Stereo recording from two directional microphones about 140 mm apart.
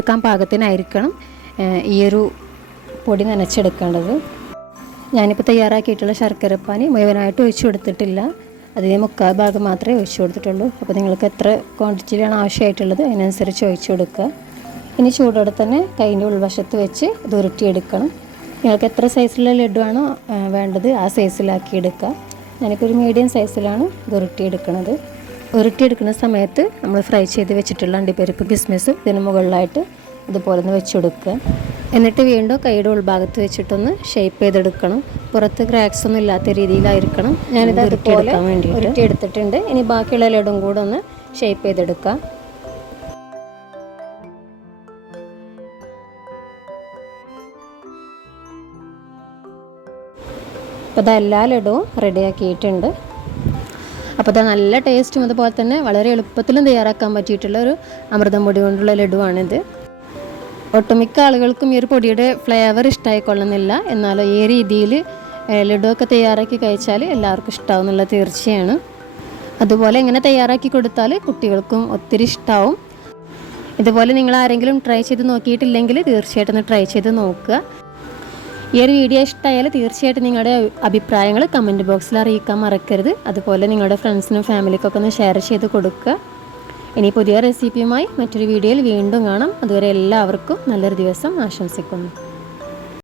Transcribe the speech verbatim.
വെക്കാൻ പാകത്തിനായിരിക്കണം ഈ ഒരു പൊടി നനച്ചെടുക്കേണ്ടത്. ഞാനിപ്പോൾ തയ്യാറാക്കിയിട്ടുള്ള ശർക്കരപ്പാനി മുഴുവനായിട്ട് ഒഴിച്ചു കൊടുത്തിട്ടില്ല, അതിന് മുക്കാൽ ഭാഗം മാത്രമേ ഒഴിച്ചു കൊടുത്തിട്ടുള്ളൂ. അപ്പോൾ നിങ്ങൾക്ക് എത്ര ക്വാണ്ടിറ്റിയിലാണ് ആവശ്യമായിട്ടുള്ളത് അതിനനുസരിച്ച് ഒഴിച്ചു കൊടുക്കുക. ഇനി ചൂടോടെ തന്നെ കൈൻ്റെ ഉൾവശത്ത് വെച്ച് ഇത് ഉരുട്ടിയെടുക്കണം. നിങ്ങൾക്ക് എത്ര സൈസിലുള്ള ലഡുവാണോ വേണ്ടത് ആ സൈസിലാക്കി എടുക്കുക. ഞാനിപ്പോൾ ഒരു മീഡിയം സൈസിലാണ് ഇത് ഉരുട്ടിയെടുക്കുന്നത്. ഉരുട്ടിയെടുക്കുന്ന സമയത്ത് നമ്മൾ ഫ്രൈ ചെയ്ത് വെച്ചിട്ടുള്ള അണ്ടിപ്പരിപ്പ് കിസ്മിസും ഇതിന് മുകളിലായിട്ട് ഇതുപോലെ ഒന്ന് വെച്ച് കൊടുക്കുക. എന്നിട്ട് വീണ്ടും കൈയുടെ ഉൾഭാഗത്ത് വെച്ചിട്ടൊന്ന് ഷേപ്പ് ചെയ്തെടുക്കണം. പുറത്ത് ക്രാക്സ് ഒന്നും ഇല്ലാത്ത രീതിയിലായിരിക്കണം ഞാനിത് അതുപോലെ ഉരുട്ടിയെടുത്തിട്ടുണ്ട്. ഇനി ബാക്കിയുള്ള ലഡും കൂടെ ഒന്ന് ഷേപ്പ് ചെയ്തെടുക്കാം. അപ്പോൾ ഇത് എല്ലാ ലഡുവും റെഡിയാക്കിയിട്ടുണ്ട്. അപ്പോൾ ഇത് നല്ല ടേസ്റ്റും അതുപോലെ തന്നെ വളരെ എളുപ്പത്തിലും തയ്യാറാക്കാൻ പറ്റിയിട്ടുള്ള ഒരു അമൃതം പൊടി കൊണ്ടുള്ള ലഡുവാണിത്. ഒട്ടുമിക്ക ആളുകൾക്കും ഈ ഒരു പൊടിയുടെ ഫ്ലേവർ ഇഷ്ടമായിക്കൊള്ളുന്നില്ല, എന്നാലും ഈ രീതിയിൽ ലഡുവൊക്കെ തയ്യാറാക്കി കഴിച്ചാൽ എല്ലാവർക്കും ഇഷ്ടമാവും എന്നുള്ള തീർച്ചയാണ്. അതുപോലെ ഇങ്ങനെ തയ്യാറാക്കി കൊടുത്താൽ കുട്ടികൾക്കും ഒത്തിരി ഇഷ്ടമാവും. ഇതുപോലെ നിങ്ങൾ ആരെങ്കിലും ട്രൈ ചെയ്ത് നോക്കിയിട്ടില്ലെങ്കിൽ തീർച്ചയായിട്ടും ഒന്ന് ട്രൈ ചെയ്ത് നോക്കുക. ഈ ഒരു വീഡിയോ ഇഷ്ടമായാൽ തീർച്ചയായിട്ടും നിങ്ങളുടെ അഭിപ്രായങ്ങൾ കമൻറ്റ് ബോക്സിൽ അറിയിക്കാൻ മറക്കരുത്. അതുപോലെ നിങ്ങളുടെ ഫ്രണ്ട്സിനും ഫാമിലിക്കൊക്കെ ഒന്ന് ഷെയർ ചെയ്ത് കൊടുക്കുക. ഇനി പുതിയ റെസിപ്പിയുമായി മറ്റൊരു വീഡിയോയിൽ വീണ്ടും കാണാം. അതുവരെ എല്ലാവർക്കും നല്ലൊരു ദിവസം ആശംസിക്കുന്നു.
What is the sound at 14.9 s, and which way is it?
A woman's voice, 30° right (ahead or behind).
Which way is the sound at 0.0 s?
90° right.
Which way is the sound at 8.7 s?
55° right (ahead or behind).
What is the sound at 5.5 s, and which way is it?
A woman's voice, 70° right (ahead or behind).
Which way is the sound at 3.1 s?
45° right (ahead or behind).